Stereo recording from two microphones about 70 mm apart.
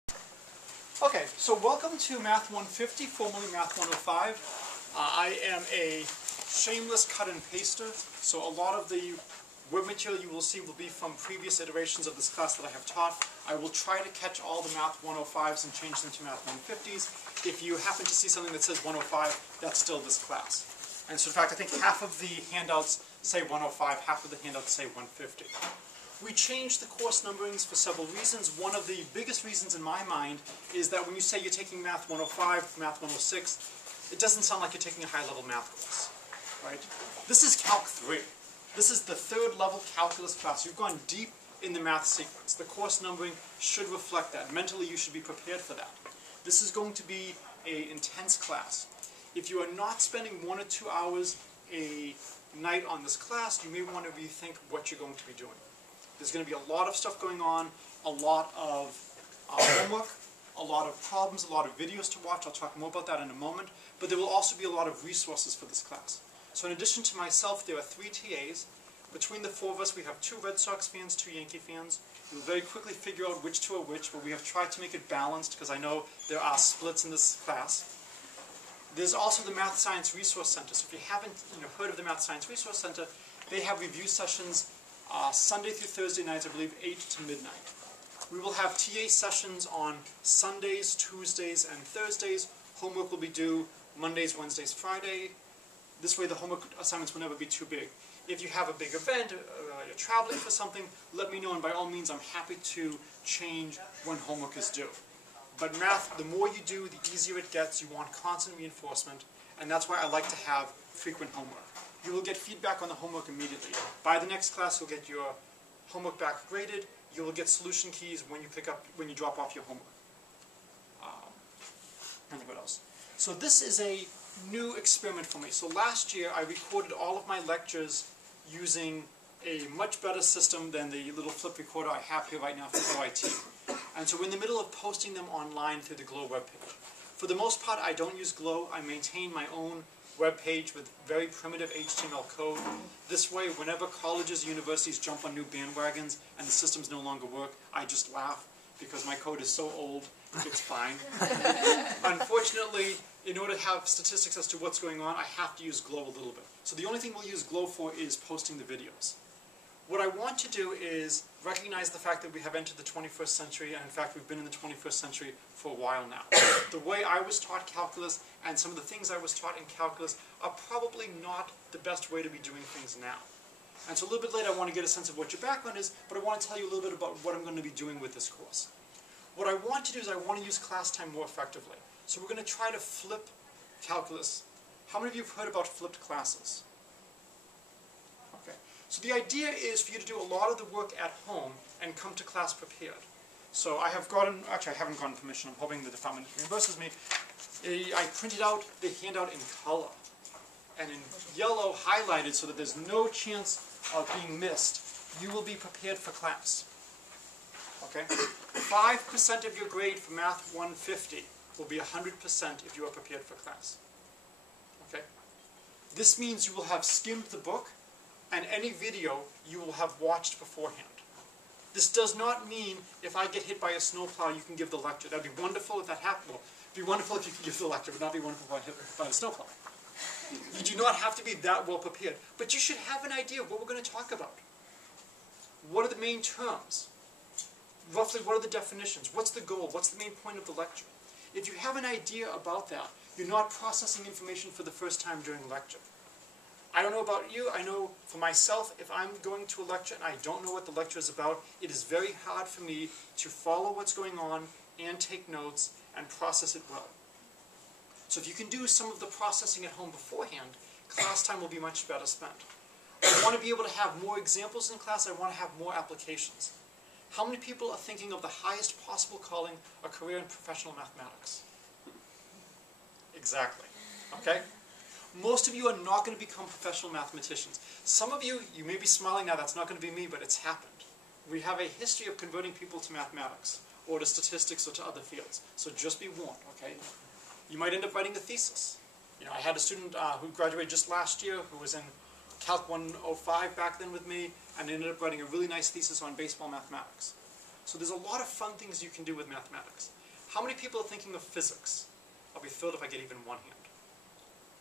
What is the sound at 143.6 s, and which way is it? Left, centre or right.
Speech, centre.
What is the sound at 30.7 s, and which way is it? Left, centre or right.
Speech, centre.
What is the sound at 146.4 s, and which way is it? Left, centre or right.
Speech, centre.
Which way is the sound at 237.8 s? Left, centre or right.
Centre.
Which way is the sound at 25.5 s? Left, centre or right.
Left.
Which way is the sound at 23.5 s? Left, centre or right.
Centre.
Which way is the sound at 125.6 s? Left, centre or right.
Centre.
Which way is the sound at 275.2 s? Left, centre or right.
Centre.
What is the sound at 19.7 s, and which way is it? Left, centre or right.
Speech, centre.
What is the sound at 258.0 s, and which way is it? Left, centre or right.
Speech, centre.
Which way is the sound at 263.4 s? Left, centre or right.
Centre.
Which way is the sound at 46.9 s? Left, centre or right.
Centre.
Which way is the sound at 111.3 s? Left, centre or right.
Centre.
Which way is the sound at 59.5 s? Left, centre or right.
Left.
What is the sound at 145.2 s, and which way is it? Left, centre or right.
Speech, centre.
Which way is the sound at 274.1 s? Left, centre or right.
Centre.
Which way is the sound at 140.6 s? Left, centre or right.
Centre.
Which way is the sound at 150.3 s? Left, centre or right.
Left.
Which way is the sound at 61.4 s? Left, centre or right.
Centre.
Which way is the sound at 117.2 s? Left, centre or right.
Centre.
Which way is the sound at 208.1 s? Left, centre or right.
Left.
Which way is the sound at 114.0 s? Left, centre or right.
Centre.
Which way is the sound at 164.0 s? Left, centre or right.
Centre.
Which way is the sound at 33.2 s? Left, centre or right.
Centre.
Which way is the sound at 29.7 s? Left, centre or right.
Centre.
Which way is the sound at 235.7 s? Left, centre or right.
Centre.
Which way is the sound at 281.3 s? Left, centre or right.
Centre.